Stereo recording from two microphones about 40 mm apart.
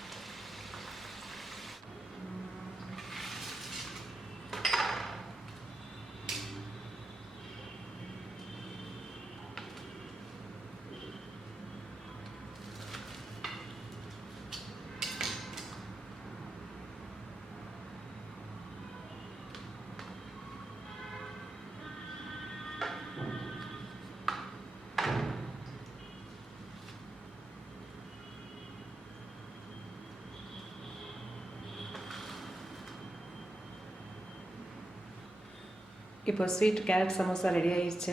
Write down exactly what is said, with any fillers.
இப்போ sweet carrot samosa ready ஆயிடுச்சு.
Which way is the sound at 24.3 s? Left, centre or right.
Centre.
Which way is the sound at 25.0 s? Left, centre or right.
Centre.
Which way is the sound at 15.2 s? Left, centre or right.
Centre.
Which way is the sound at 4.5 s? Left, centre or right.
Centre.